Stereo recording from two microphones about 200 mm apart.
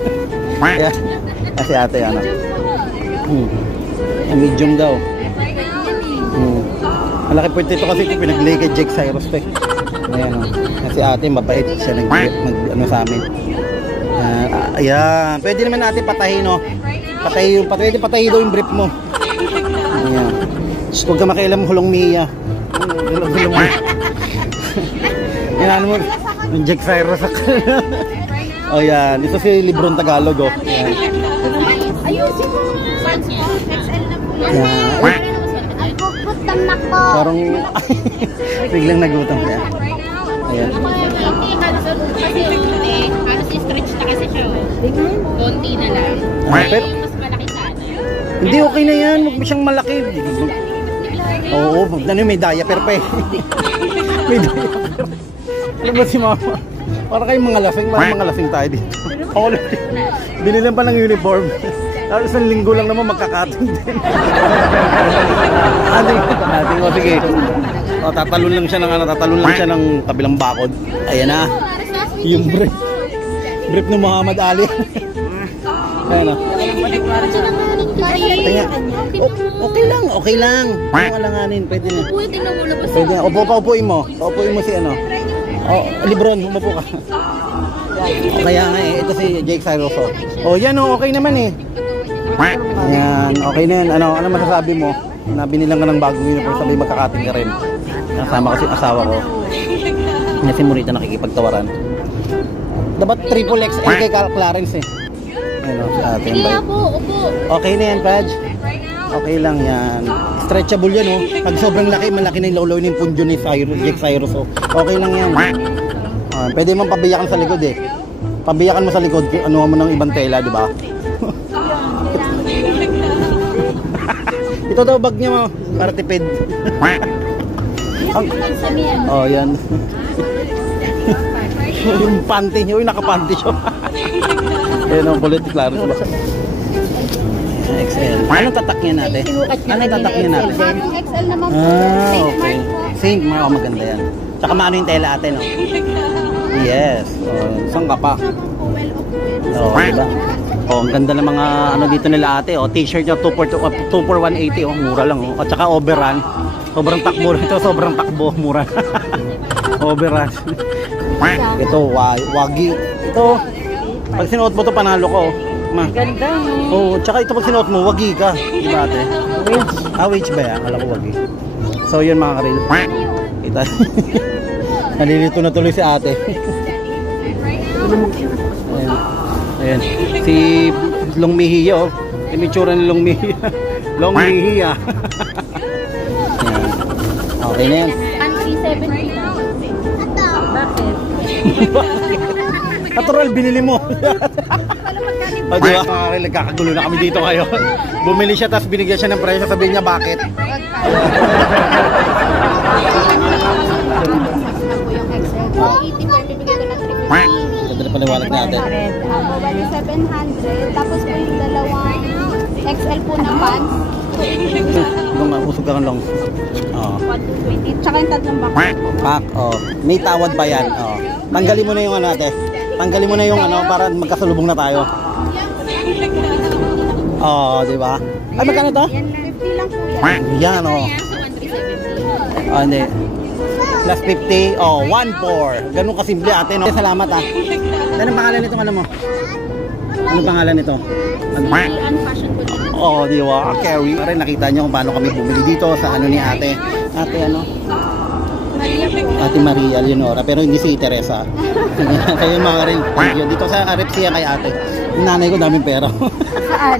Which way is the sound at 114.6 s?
Centre (ahead or behind).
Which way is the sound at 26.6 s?
15° right (ahead or behind).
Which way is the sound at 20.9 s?
20° right (ahead or behind).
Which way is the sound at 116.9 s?
20° right (ahead or behind).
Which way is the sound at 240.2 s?
60° right (ahead or behind).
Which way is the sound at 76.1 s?
25° right (ahead or behind).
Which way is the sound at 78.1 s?
35° right (ahead or behind).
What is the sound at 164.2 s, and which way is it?
Speech, 30° right (ahead or behind).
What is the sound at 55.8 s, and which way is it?
Speech, 30° right (ahead or behind).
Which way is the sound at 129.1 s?
20° right (ahead or behind).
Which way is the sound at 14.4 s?
40° right (ahead or behind).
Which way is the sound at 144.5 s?
35° right (ahead or behind).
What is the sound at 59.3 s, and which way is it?
Speech, centre (ahead or behind).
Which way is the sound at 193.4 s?
50° right (ahead or behind).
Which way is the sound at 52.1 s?
35° right (ahead or behind).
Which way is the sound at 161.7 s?
20° right (ahead or behind).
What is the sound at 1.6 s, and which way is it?
Speech, 15° right (ahead or behind).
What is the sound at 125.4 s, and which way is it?
Speech, 45° right (ahead or behind).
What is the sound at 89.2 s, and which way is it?
Speech, 30° right (ahead or behind).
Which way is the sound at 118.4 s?
20° right (ahead or behind).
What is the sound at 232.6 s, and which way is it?
Speech, 35° right (ahead or behind).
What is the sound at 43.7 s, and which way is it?
Speech, 35° right (ahead or behind).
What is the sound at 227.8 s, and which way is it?
Speech, 15° right (ahead or behind).